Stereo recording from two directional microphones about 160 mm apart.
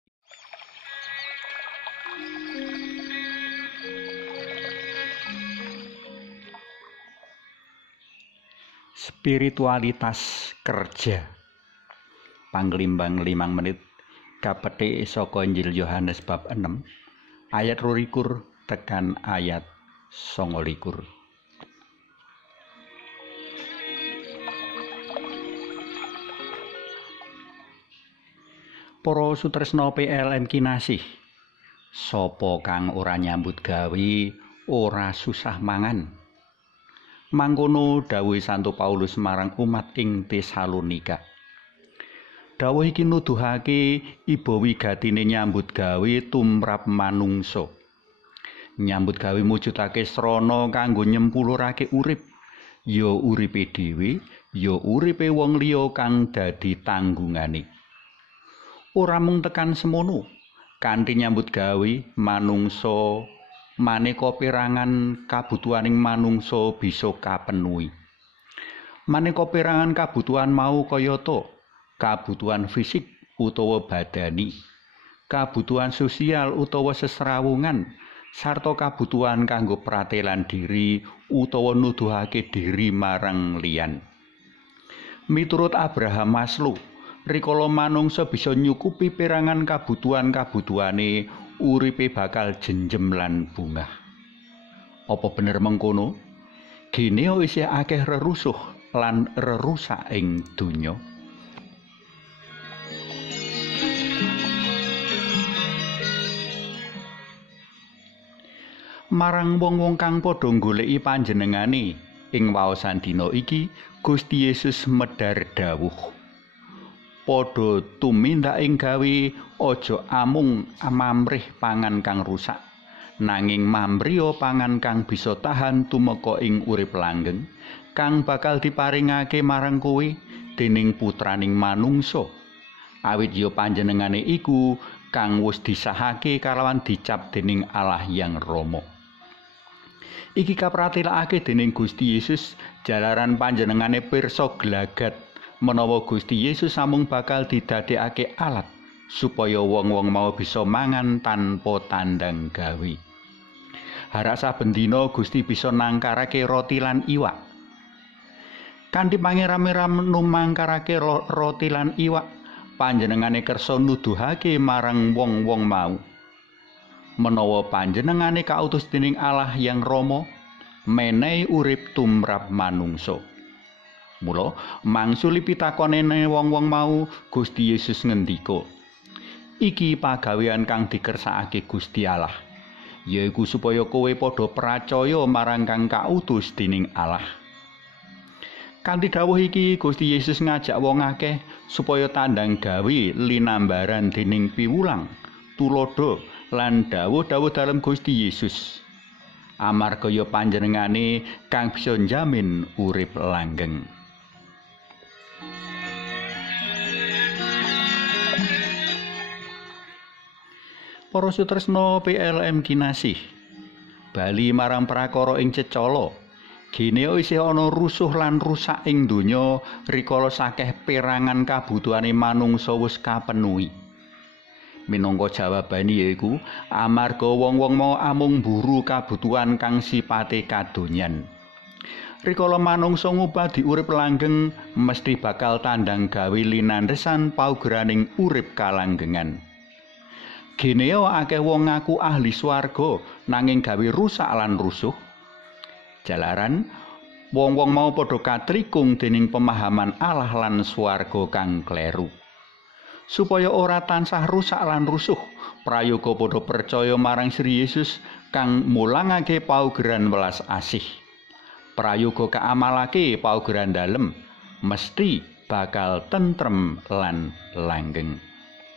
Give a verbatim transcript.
Spiritualitas kerja. Panglimbang limang menit kapetik saka Injil Yohanes bab enam ayat rolikur tekan ayat sangalikur. Para sutresna P L M kinasih, sapa kang ora nyambut gawe ora susah mangan. Mangkono dawuh Santo Paulus marang umat ing Tesalonika. Dawuh iki nuduhake iba wigatine nyambut gawe tumrap manungsa. Nyambut gawe mujudake srana kanggo nyempulurake urip, ya uripe dhewe, ya uripe wong liya kang dadi tanggungane. Ora mung tekan semono, kanthi nyambut gawe manungsa maneka perangan kabutuhaning manungsa bisa kapenuhi. Maneka perangan kabutuhan mau kayata kabutuhan fisik utawa badani, kabutuhan sosial utawa sesrawungan, sarta kabutuhan kanggo pratelan diri utawa nuduhake diri marang liyan. Miturut Abraham Maslow, rikala manungsa bisa nyukupi perangan kabutuhan-kabutuhane, uripe bakal jenjem lan bungah. Apa bener mengkono? Geneo isih akeh rerusuh lan rerusak ing donya. Marang wong-wong kang padha goleki panjenengane ing waosan dina iki, Gusti Yesus medhar dawuh, padha tumindak ing gawe, aja amung mamrih pangan kang rusak, nanging mamriya pangan kang bisa tahan tumeka ing urip langgeng, kang bakal diparingake marang kowe dening putraning manungsa. Awit ya panjenengane iku kang wis disahake kalawan dicap dening Allah Yang Rama. Iki kapratelakake dening Gusti Yesus jalaran panjenengane pirsa glagat menawa Gusti Yesus samung bakal didadekake alat supaya wong-wong mau bisa mangan tanpa tandang gawe. Harak saben dina Gusti bisa nangkarake roti lan iwak. Kanthi pangeram-eram numangkarake roti lan iwak, panjenengane kersa nuduhake marang wong-wong mau, menawa panjenengane kautus dening Allah Yang Rama menehi urip tumrap manungsa. Mula mangsuli pitakonene wong-wong mau, Gusti Yesus ngendika, iki pagawean kang dikersakake Gusti Allah, yaiku supaya kowe padha pracaya marang kang kautus dening Allah. Kanthi dawuh iki Gusti Yesus ngajak wong akeh supaya tandang gawe linambaran dening piwulang, tulodo lan dawuh-dawuh dalem Gusti Yesus. Amarga ya panjenengane kang bisa njamin urip langgeng. Para sutresna P L M kinasih, bali marang prakara ing cecala, geneo isih ana rusuh lan rusak ing donya rikala sakeh perangan kabutuhane manungsa wis kapenuhi. Minangka jawabane yaiku amarga wong-wong mau amung mburu kabutuhan kang sipate kadonyan. Rikala manungsa ngupadi urip langgeng mesti bakal tandang gawe linandhesan paugeraning urip kalanggengan. Geneo akeh wong ngaku ahli swarga nanging gawe rusak lan rusuh. Jalaran wong-wong mau padha katrikung dening pemahaman Allah lan swarga kang kleru. Supaya ora tansah rusak lan rusuh, prayoga padha percaya marang Sri Yesus kang mulangake paugeran welas asih. Prayoga kaamalake paugeran dalem, mesti bakal tentrem lan langgeng.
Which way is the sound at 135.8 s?
45° left (ahead or behind).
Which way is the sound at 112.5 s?
40° left (ahead or behind).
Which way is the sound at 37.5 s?
35° left (ahead or behind).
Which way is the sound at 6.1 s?
15° left (ahead or behind).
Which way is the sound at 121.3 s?
40° left (ahead or behind).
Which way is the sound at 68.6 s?
45° left (ahead or behind).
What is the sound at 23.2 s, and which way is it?
Music, 40° left (ahead or behind).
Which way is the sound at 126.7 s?
40° left (ahead or behind).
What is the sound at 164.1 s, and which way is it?
A man's voice, 45° left (ahead or behind).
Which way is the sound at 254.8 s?
30° left (ahead or behind).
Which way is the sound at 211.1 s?
35° left (ahead or behind).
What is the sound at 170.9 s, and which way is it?
Speech, 45° left (ahead or behind).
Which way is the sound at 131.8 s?
30° left (ahead or behind).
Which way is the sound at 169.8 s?
25° left (ahead or behind).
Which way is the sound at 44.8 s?
50° left (ahead or behind).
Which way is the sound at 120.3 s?
20° left (ahead or behind).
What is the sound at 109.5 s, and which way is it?
Speech, 25° left (ahead or behind).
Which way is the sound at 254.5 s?
45° left (ahead or behind).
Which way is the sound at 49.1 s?
45° left (ahead or behind).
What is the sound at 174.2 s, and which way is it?
A man's voice, 45° left (ahead or behind).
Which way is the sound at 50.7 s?
55° left (ahead or behind).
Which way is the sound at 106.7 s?
20° left (ahead or behind).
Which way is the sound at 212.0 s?
45° left (ahead or behind).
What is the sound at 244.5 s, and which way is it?
Speech, 30° left (ahead or behind).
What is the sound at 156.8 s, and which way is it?
A man's voice, 40° left (ahead or behind).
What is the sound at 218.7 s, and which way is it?
A man's voice, 45° left (ahead or behind).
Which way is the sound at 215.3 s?
45° left (ahead or behind).